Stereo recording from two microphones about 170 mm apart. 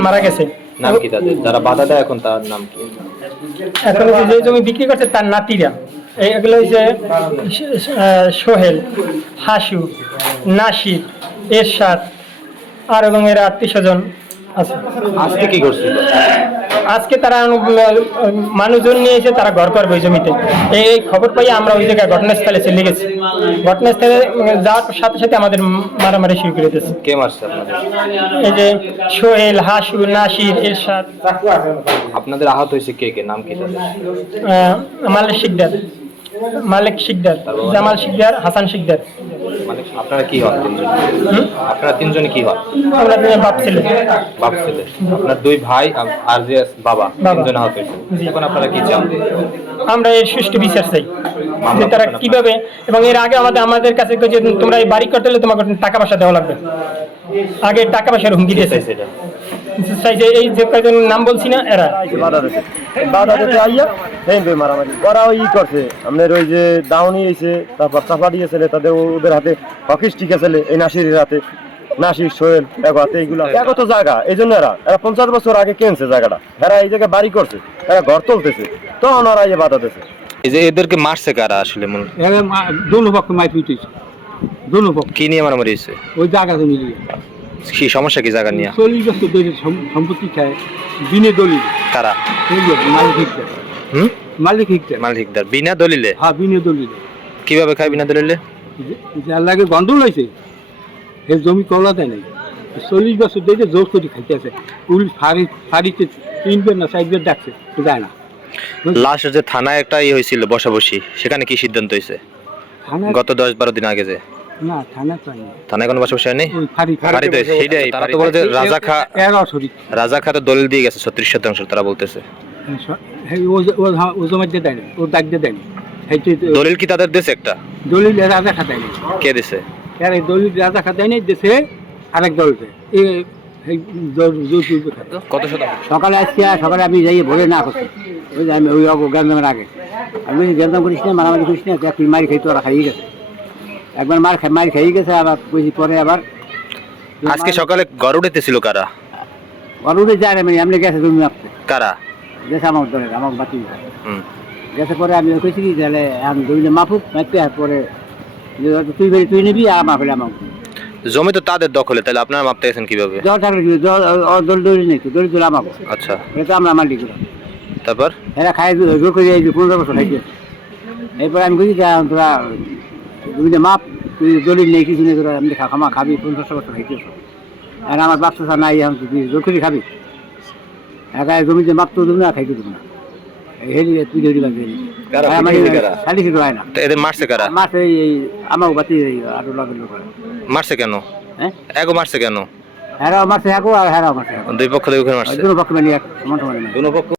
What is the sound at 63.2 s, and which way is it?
A man's voice, 25° left (ahead or behind).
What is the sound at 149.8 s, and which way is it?
A man's voice, 25° left (ahead or behind).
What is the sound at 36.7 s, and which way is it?
A man's voice, 5° left (ahead or behind).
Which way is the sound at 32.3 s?
10° left (ahead or behind).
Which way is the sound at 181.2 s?
25° left (ahead or behind).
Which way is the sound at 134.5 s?
5° left (ahead or behind).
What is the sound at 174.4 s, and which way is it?
A man's voice, 35° left (ahead or behind).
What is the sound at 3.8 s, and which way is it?
A man's voice, 5° left (ahead or behind).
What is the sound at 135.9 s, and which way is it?
A man's voice, 30° left (ahead or behind).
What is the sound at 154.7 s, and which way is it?
A man's voice, 25° left (ahead or behind).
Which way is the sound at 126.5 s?
5° left (ahead or behind).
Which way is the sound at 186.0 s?
25° left (ahead or behind).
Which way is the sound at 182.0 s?
35° left (ahead or behind).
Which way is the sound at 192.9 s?
20° left (ahead or behind).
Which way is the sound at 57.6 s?
5° left (ahead or behind).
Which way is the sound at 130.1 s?
35° left (ahead or behind).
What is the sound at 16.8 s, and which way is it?
A man's voice, 5° left (ahead or behind).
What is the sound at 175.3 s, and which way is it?
A man's voice, 25° left (ahead or behind).